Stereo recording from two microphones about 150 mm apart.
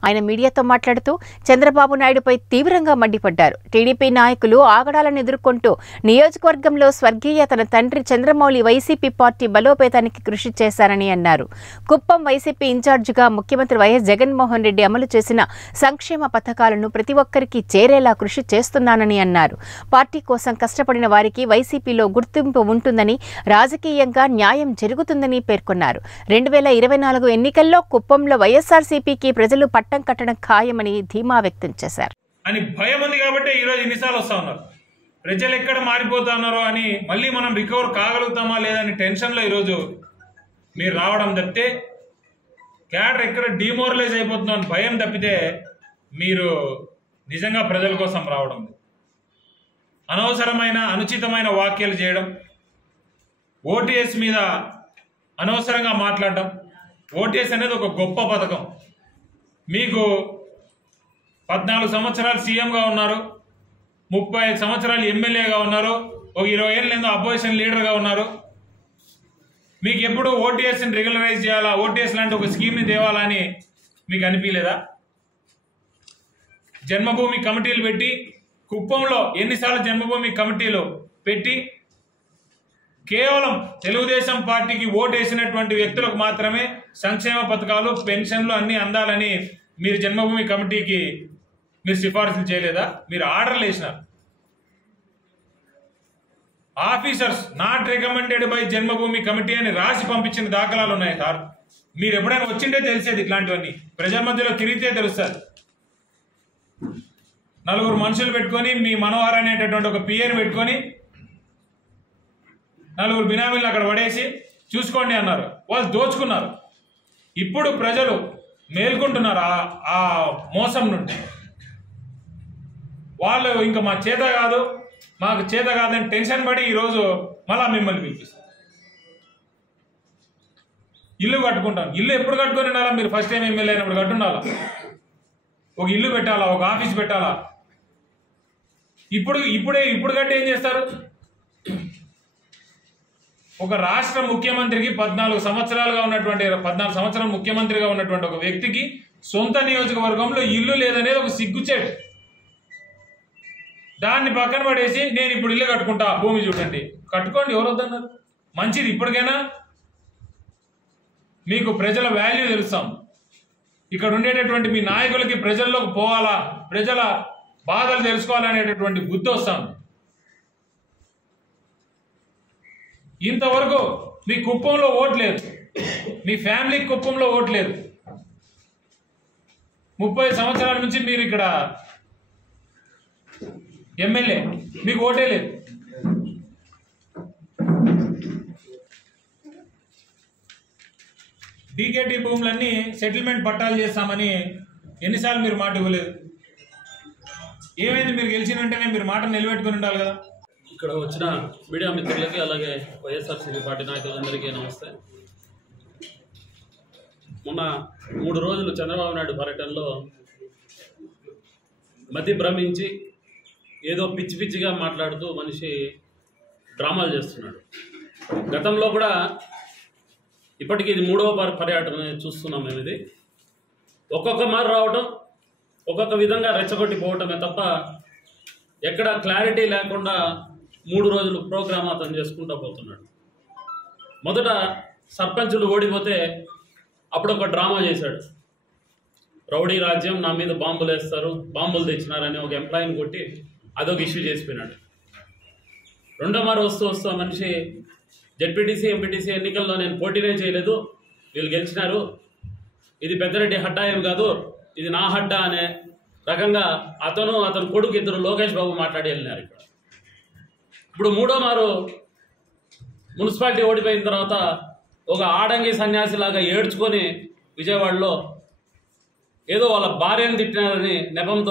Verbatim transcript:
ఆయన మీడియాతో మాట్లాడుతూ చంద్రబాబు నాయుడుపై తీవ్రంగా మండిపడ్డారు. టీడీపీ నాయకులు ఆగడాలను ఎదుర్కొంటూ నియోజకవర్గంలో స్వర్గీయ తన తండ్రి చంద్రమౌళి వైసీపీ పార్టీ బలోపేతానికి కృషి చేశారని అన్నారు. కుప్పం వైసీపీ ఇన్ఛార్జిగా ముఖ్యమంత్రి వైఎస్ జగన్మోహన్ రెడ్డి అమలు చేసిన సంక్షేమ పథకాలను ప్రతి ఒక్కరికి చేరేలా కృషి చేస్తున్నానని అన్నారు. పార్టీ కోసం కష్టపడిన వారికి వైసీపీలో గుర్తింపు ఉంటుందని, రాజకీయంగా న్యాయం జరుగుతుందని పేర్కొన్నారు. రెండు వేల ఇరవై నాలుగు ఎన్నికల్లో కుప్పంలో వైఎస్ఆర్సీపీకి ప్రజలు పట్టం కట్టడం ఖాయమని ధీమా వ్యక్తం చేశారు. అని భయం ఉంది కాబట్టి ఈరోజు ఎన్నిసార్లు వస్తా ఉన్నారు. ప్రజలు ఎక్కడ మారిపోతున్నారో అని మళ్ళీ మనం రికవర్ కాగలుగుతామా లేదని టెన్షన్లో ఈరోజు మీరు రావడం తప్పితే, క్యాడర్ ఎక్కడ డిమోరలైజ్ అయిపోతుందో అని భయం తప్పితే మీరు నిజంగా ప్రజల కోసం రావడం, అనవసరమైన అనుచితమైన వ్యాఖ్యలు చేయడం, ఓటీఎస్ మీద అనవసరంగా మాట్లాడడం. ఓటీఎస్ అనేది ఒక గొప్ప పథకం. మీకు పద్నాలుగు సంవత్సరాలు సీఎంగా ఉన్నారు, ముప్పై ఐదు సంవత్సరాలు ఎమ్మెల్యేగా ఉన్నారు, ఒక ఇరవై ఏళ్ళు ఏదో అపోజిషన్ లీడర్గా ఉన్నారు. మీకు ఎప్పుడు ఓటీఎస్ని రెగ్యులరైజ్ చేయాలా, ఓటీఎస్ లాంటి ఒక స్కీమ్ని తేవాలా అని మీకు అనిపించలేదా? జన్మభూమి కమిటీలు పెట్టి, కుప్పంలో ఎన్నిసార్లు జన్మభూమి కమిటీలు పెట్టి కేవలం తెలుగుదేశం పార్టీకి ఓటు వేసినటువంటి వ్యక్తులకు మాత్రమే సంక్షేమ పథకాలు, పెన్షన్లు అన్నీ అందాలని మీరు జన్మభూమి కమిటీకి మీరు సిఫార్సులు చేయలేదా? మీరు ఆర్డర్లు వేసినారు. Officers not recommended by Janmabhoomi committee అని రాసి పంపించిన దాఖలాలు ఉన్నాయి సార్. మీరు ఎప్పుడైనా వచ్చింటే తెలిసేది, ఇట్లాంటివన్నీ ప్రజల మధ్యలో తిరిగితే తెలుస్తుంది. నలుగురు మనుషులు పెట్టుకొని, మీ మనోహర్ అనేటటువంటి ఒక పిఏని పెట్టుకొని నలుగురు బినామీలు అక్కడ పడేసి చూసుకోండి అన్నారు. వాళ్ళు దోచుకున్నారు. ఇప్పుడు ప్రజలు మేల్కొంటున్నారు ఆ మోసం నుండి. వాళ్ళు ఇంకా మా చేత కాదు, మాకు చేత కాదని టెన్షన్ పడి ఈరోజు మళ్ళా మిమ్మల్ని పిలిపిస్తారు. ఇల్లు కట్టుకుంటాను. ఇల్లు ఎప్పుడు కట్టుకొని ఉండాలా? మీరు ఫస్ట్ టైం ఎమ్మెల్యే అయినప్పుడు కట్టుండాలా. ఒక ఇల్లు పెట్టాలా, ఒక ఆఫీస్ పెట్టాలా. ఇప్పుడు ఇప్పుడే ఇప్పుడు కట్టి ఏం చేస్తారు? ఒక రాష్ట్ర ముఖ్యమంత్రికి పద్నాలుగు సంవత్సరాలుగా ఉన్నటువంటి పద్నాలుగు సంవత్సరాలు ముఖ్యమంత్రిగా ఉన్నటువంటి ఒక వ్యక్తికి సొంత నియోజకవర్గంలో ఇల్లు లేదనేది ఒక సిగ్గుచేటు. దాన్ని పక్కన పడేసి నేను ఇప్పుడు ఇల్లు కట్టుకుంటా, భూమి చూడండి, కట్టుకోండి, ఎవరు వద్దన్నారు? మంచిది. ఇప్పటికైనా మీకు ప్రజల వాల్యూ తెలుస్తాం. ఇక్కడ ఉండేటటువంటి మీ నాయకులకి ప్రజల్లోకి పోవాలా, ప్రజల బాధలు తెలుసుకోవాలనేటటువంటి బుద్ధి వస్తాం. ఇంతవరకు మీ కుప్పంలో ఓటు లేదు, మీ ఫ్యామిలీకి కుప్పంలో ఓటు లేదు. ముప్పై సంవత్సరాల నుంచి మీరు ఇక్కడ ఎమ్మెల్యే, మీకు ఓటే లేదు. డీకేటీ భూములన్నీ సెటిల్మెంట్ పట్టాలు చేస్తామని ఎన్నిసార్లు మీరు మాట ఇవ్వలేదు? ఏమైంది? మీరు గెలిచిన వెంటనే మీరు మాట నిలబెట్టుకుని ఉండాలి కదా. ఇక్కడ వచ్చిన మీడియా మిత్రులకి, అలాగే వైఎస్ఆర్సీపీ పార్టీ నాయకులందరికీ నమస్తే. మొన్న మూడు రోజులు చంద్రబాబు నాయుడు పర్యటనలో మతి భ్రమించి ఏదో పిచ్చి పిచ్చిగా మాట్లాడుతూ మనిషి డ్రామాలు చేస్తున్నాడు. గతంలో కూడా ఇప్పటికీ ఇది మూడవ పర్యటన చూస్తున్నాం మేము. ఇది ఒక్కొక్క మారు రావటం, ఒక్కొక్క విధంగా రెచ్చగొట్టిపోవటమే తప్ప ఎక్కడ క్లారిటీ లేకుండా మూడు రోజులు ప్రోగ్రామ్ అతను చేసుకుంటూ పోతున్నాడు. మొదట సర్పంచులు ఓడిపోతే అప్పుడు ఒక డ్రామా చేశాడు. రౌడీ రాజ్యం, నా మీద బాంబులు వేస్తారు, బాంబులు తెచ్చినారని ఒక ఎంప్లాయీని కొట్టి అదొక ఇష్యూ చేసిపోయినాడు. రెండో మారు వస్తూ వస్తూ మనిషి జెడ్పీటీసీ ఎంపీటీసీ ఎన్నికల్లో నేను పోటీనే చేయలేదు, వీళ్ళు గెలిచినారు, ఇది పెద్దరెడ్డి హడ్డా ఏం కాదు, ఇది నా హడ్డా అనే రకంగా అతను అతని కొడుకు ఇద్దరు లోకేష్ బాబు మాట్లాడి వెళ్ళినారు. ఇక్కడ ఇప్పుడు మూడో మారు మున్సిపాలిటీ ఓడిపోయిన తర్వాత ఒక ఆడంగి సన్యాసిలాగా ఏడ్చుకొని విజయవాడలో ఏదో వాళ్ళ భార్యను తిట్టినారని నెపంతో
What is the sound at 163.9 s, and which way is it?
A man's voice, 10° right (ahead or behind).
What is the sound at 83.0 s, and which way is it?
A man's voice, 5° right (ahead or behind).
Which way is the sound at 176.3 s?
10° right (ahead or behind).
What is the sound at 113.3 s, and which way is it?
A man's voice, 10° right (ahead or behind).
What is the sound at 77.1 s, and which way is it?
A man's voice, 5° right (ahead or behind).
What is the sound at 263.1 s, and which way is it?
A man's voice, 5° right (ahead or behind).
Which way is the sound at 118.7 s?
Centre (ahead or behind).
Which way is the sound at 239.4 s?
10° right (ahead or behind).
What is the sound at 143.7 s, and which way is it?
A man's voice, 15° right (ahead or behind).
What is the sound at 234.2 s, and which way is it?
A man's voice, 10° right (ahead or behind).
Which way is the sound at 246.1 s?
5° right (ahead or behind).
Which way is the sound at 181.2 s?
15° right (ahead or behind).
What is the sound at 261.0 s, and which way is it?
A man's voice, 5° right (ahead or behind).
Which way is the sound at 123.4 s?
10° right (ahead or behind).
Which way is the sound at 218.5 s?
10° right (ahead or behind).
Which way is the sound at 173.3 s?
10° right (ahead or behind).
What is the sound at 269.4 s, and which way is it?
A man's voice, 10° right (ahead or behind).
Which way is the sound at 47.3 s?
10° right (ahead or behind).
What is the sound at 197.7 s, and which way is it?
A man's voice, 30° right (ahead or behind).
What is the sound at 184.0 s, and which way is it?
A man's voice, 15° right (ahead or behind).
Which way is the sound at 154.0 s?
15° right (ahead or behind).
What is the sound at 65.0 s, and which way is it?
A man's voice, 10° right (ahead or behind).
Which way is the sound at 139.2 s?
15° right (ahead or behind).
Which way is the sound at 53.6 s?
5° right (ahead or behind).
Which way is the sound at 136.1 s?
15° right (ahead or behind).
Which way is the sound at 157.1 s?
5° right (ahead or behind).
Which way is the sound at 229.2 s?
10° right (ahead or behind).